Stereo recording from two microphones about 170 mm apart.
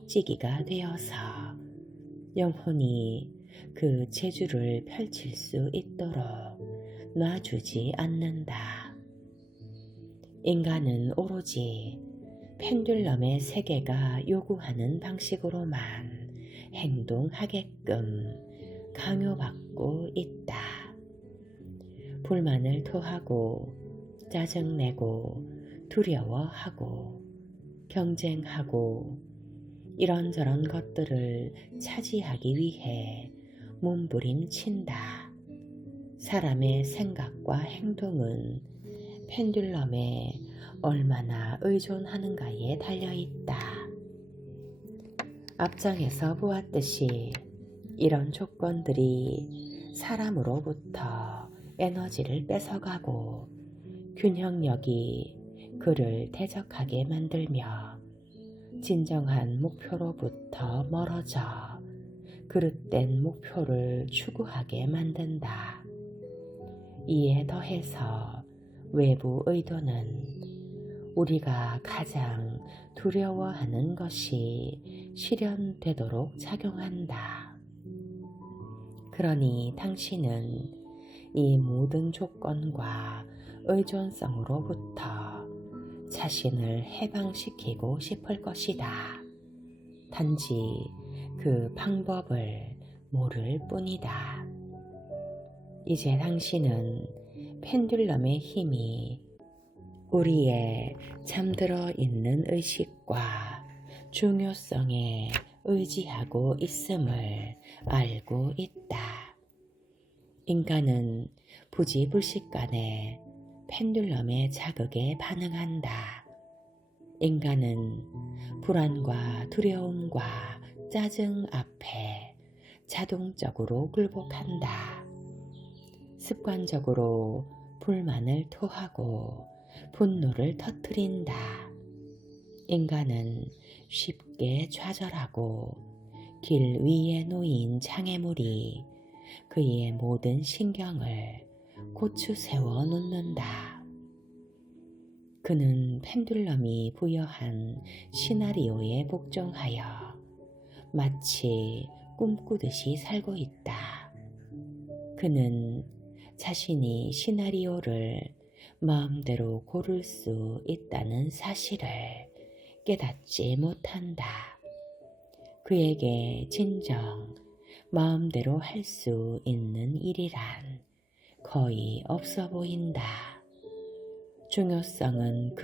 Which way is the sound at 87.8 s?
Centre (ahead or behind).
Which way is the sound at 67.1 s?
5° right (ahead or behind).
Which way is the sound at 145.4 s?
5° right (ahead or behind).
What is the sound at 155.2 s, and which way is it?
Speech, 5° right (ahead or behind).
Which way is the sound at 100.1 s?
10° right (ahead or behind).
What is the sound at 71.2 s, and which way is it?
Speech, 5° right (ahead or behind).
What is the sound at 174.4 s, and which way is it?
Speech, 5° right (ahead or behind).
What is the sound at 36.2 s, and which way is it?
A woman's voice, 5° right (ahead or behind).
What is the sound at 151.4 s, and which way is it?
Speech, 5° right (ahead or behind).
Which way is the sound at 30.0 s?
5° right (ahead or behind).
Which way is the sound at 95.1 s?
Centre (ahead or behind).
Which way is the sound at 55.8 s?
5° right (ahead or behind).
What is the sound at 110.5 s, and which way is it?
Speech, centre (ahead or behind).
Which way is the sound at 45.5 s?
5° right (ahead or behind).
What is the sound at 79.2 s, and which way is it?
Speech, 5° right (ahead or behind).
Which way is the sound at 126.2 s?
10° right (ahead or behind).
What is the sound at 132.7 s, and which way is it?
Speech, 5° right (ahead or behind).